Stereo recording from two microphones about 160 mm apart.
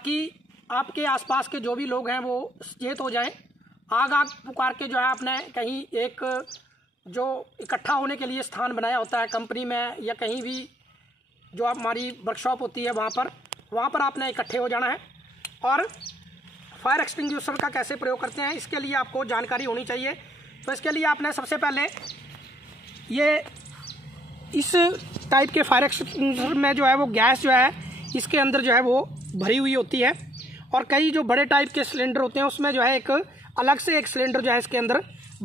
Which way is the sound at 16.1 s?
80° left.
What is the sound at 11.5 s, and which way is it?
A man's voice, 10° left (ahead or behind).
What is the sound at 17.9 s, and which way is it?
Speech, 10° left (ahead or behind).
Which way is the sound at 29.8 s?
5° right (ahead or behind).